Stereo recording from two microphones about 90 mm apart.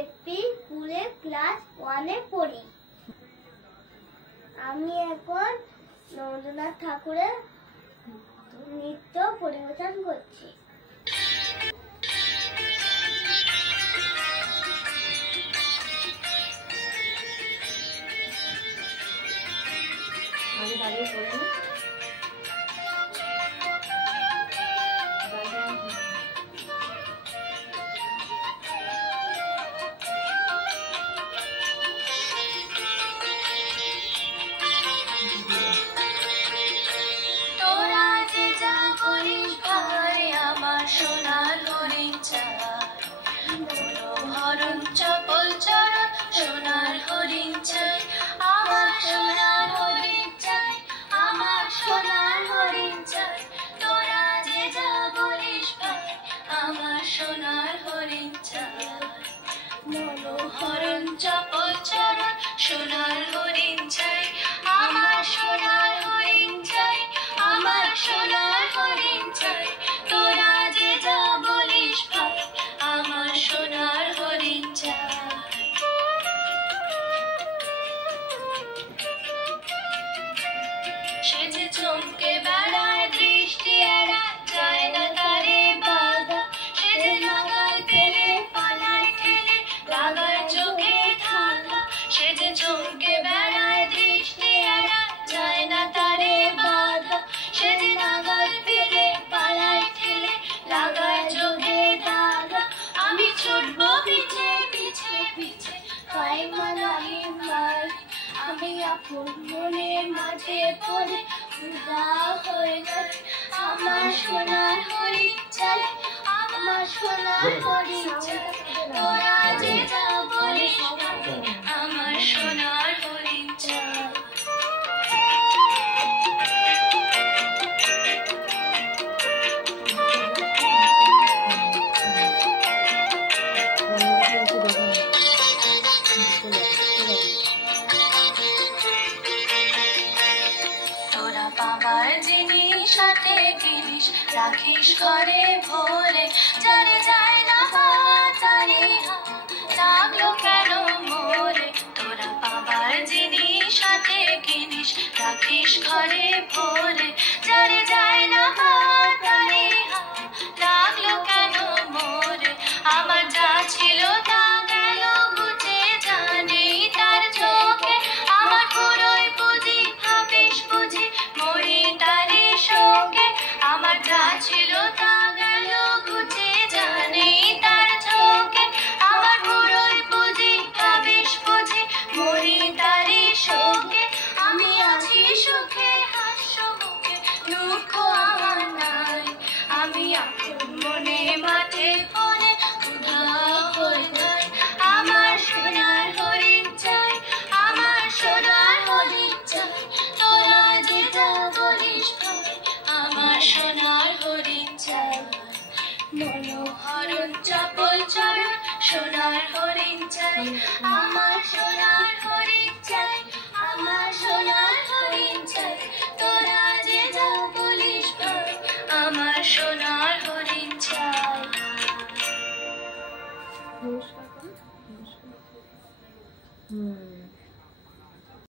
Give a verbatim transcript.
স্কুলে ক্লাস ওয়ানে পড়ি। আমি এখন রবীন্দ্রনাথ ঠাকুরের নৃত্য পরিবেশন করছি। আমি দাঁড়িয়ে পড়ে নি। মনোহরণ চপল চরণ সোনার হরিণ চাই, আমার সোনার হরিণ চাই, আমার সোনার হরিণ চাই। তোরা যে যা বলিস ভাই, আমার সোনার হরিণ চাই। সে যে চমকে বেড়ায়, দৃষ্টি এড়ায়, যায় না তারে বাধা। সে যে নাগাল পেলে পালায় ঠেলে, লাগায় চোখে ঠান্ডা। সে যে চমকে বেড়ায়, দৃষ্টি এড়ায়, যায় না তারে বাধা। সে যে নাগাল পেলে পালায় ঠেলে, লাগায় চোখে ঠান্ডা। আমি ছুটবো পিছে পিছে পিছে, পাই মানাহি মাই। আমি আপন মনের মাঝে পড়ে উদাস হয়ে যাই। আমার সোনার হরিণ চাই, আমার সোনার হরিণ চাই। তোরা যে যা বলিস আমার সোনার হরিণ চাই। তোরা বাবার জিনিস সাথে কিনিস, রাখিস ঘরে ভরে। যারে যায় না তারে লাগলো কেন মোরে। তোরা বাবার জিনিস সাথে কিনিস, রাখিস ঘরে ভরে। যারে যায় না তারে লাগলো কেন মোরে। আমার যা ছিল তা গেল বুঝে, জানি তার চোখে। আমার পুরোই বুঝি ভাবিস বুঝি, মরি তারে শোকে। আমার যা ছিল তা গেল বুঝে, জানি তার চোখে। আমার পুরোই বুঝি ভাবিস বুঝি, মরি তারে শোকে। আমি আছি সুখে হাস্য মুখে, দুঃখ আমার নাই। আমি আপন মনে মাঠে পড়ে উধাও হয়ে যাই। আমার সোনার হরিণ চাই, আমার সোনার হরিণ চাই। তোরা যে যা বলিস ভাই, আমার সোনার হরিণ চাই। মনোহরণ চপল চরণ সোনার হরিণ চাই, আমার সোনার হরিণ চাই, আমার সোনার হরিণ চাই। তোরা যে যা বলিস ভাই, আমার সোনার হরিণ চাই। নমস্কার। হুম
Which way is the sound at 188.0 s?
35° left (ahead or behind).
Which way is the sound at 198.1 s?
15° left (ahead or behind).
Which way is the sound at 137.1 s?
55° left (ahead or behind).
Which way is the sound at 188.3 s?
20° left (ahead or behind).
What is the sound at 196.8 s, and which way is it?
Music, 25° left (ahead or behind).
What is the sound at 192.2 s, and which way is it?
Music, 45° left (ahead or behind).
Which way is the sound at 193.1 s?
55° left (ahead or behind).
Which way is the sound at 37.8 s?
25° right (ahead or behind).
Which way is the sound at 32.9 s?
15° right (ahead or behind).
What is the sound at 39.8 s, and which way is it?
Music, 35° right (ahead or behind).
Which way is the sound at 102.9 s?
15° right (ahead or behind).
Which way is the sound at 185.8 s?
20° left (ahead or behind).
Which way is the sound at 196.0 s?
5° left (ahead or behind).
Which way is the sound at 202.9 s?
70° left (ahead or behind).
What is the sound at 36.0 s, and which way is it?
Music, 20° right (ahead or behind).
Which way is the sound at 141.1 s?
40° left (ahead or behind).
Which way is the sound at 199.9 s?
55° left (ahead or behind).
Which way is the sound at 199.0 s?
40° left (ahead or behind).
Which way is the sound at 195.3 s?
20° left (ahead or behind).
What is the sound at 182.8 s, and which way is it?
Music, 10° left (ahead or behind).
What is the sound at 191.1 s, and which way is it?
Music, centre (ahead or behind).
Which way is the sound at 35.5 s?
35° right (ahead or behind).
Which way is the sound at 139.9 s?
25° left (ahead or behind).